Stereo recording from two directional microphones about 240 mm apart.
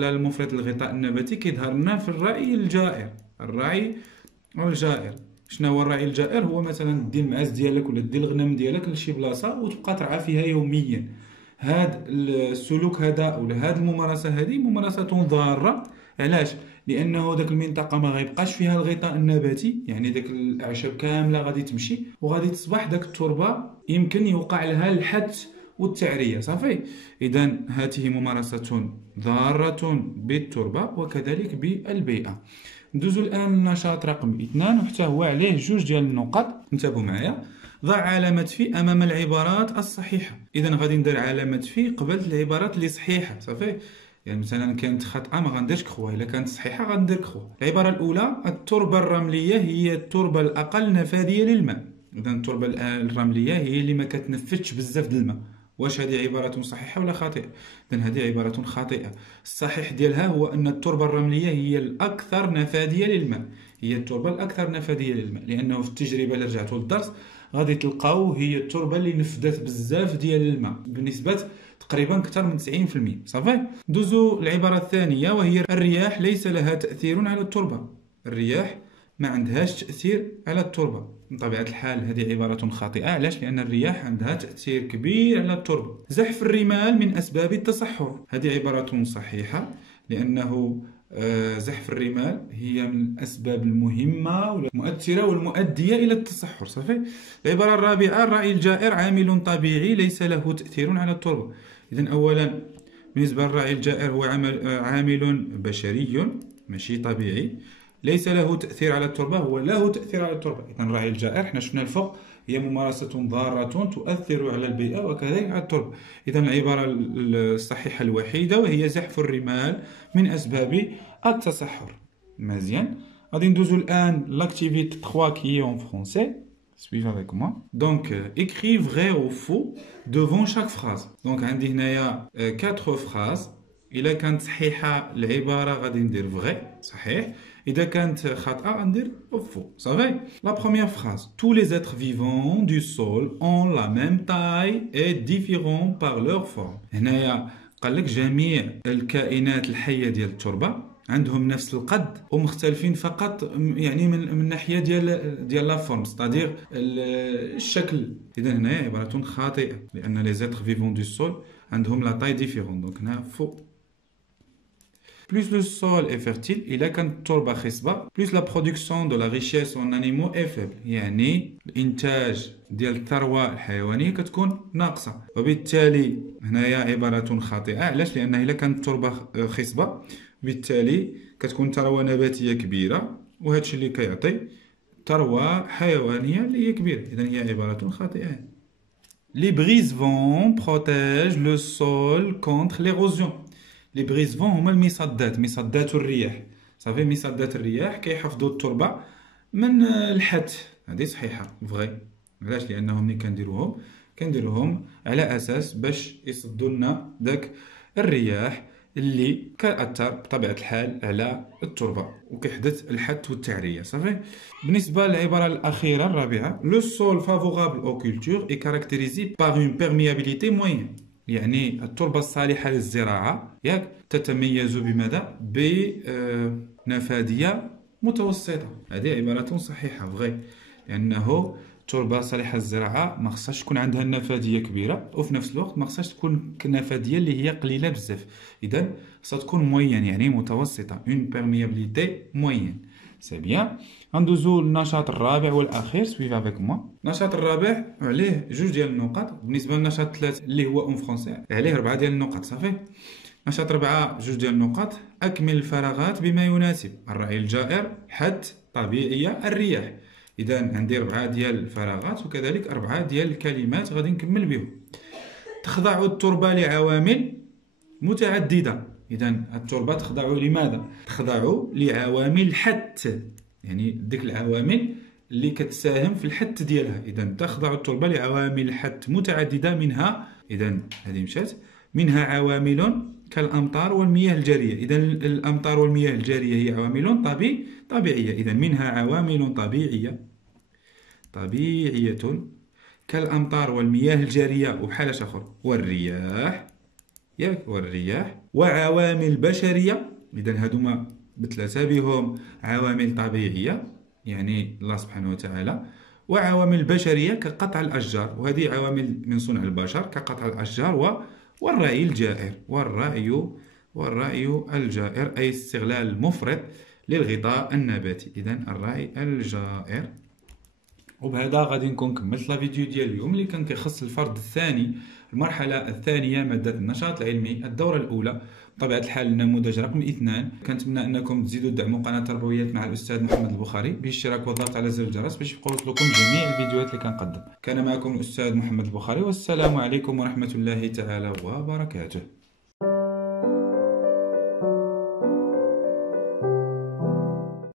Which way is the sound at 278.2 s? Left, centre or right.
Right.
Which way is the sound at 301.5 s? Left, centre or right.
Right.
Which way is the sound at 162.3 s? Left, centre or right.
Right.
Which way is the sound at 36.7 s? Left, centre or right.
Right.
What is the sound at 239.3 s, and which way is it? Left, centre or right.
A man's voice, right.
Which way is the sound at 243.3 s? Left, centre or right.
Right.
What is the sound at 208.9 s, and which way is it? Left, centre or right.
Speech, right.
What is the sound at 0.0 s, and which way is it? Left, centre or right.
A man's voice, right.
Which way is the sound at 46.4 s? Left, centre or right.
Right.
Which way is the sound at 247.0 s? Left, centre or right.
Right.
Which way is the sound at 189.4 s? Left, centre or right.
Right.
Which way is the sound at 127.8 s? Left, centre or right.
Right.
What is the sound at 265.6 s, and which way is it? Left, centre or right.
A man's voice, right.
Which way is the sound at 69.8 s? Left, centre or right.
Right.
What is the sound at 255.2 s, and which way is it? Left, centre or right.
A man's voice, right.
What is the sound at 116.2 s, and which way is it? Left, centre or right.
A man's voice, right.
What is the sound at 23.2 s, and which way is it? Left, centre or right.
Speech, right.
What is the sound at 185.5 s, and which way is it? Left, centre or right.
Speech, right.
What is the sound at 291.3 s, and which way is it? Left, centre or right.
Speech, right.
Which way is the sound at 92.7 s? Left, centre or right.
Right.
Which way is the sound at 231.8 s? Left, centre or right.
Right.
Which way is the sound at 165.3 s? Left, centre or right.
Right.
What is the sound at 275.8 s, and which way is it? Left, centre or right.
A man's voice, right.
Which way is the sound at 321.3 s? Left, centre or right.
Right.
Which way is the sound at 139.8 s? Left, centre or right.
Right.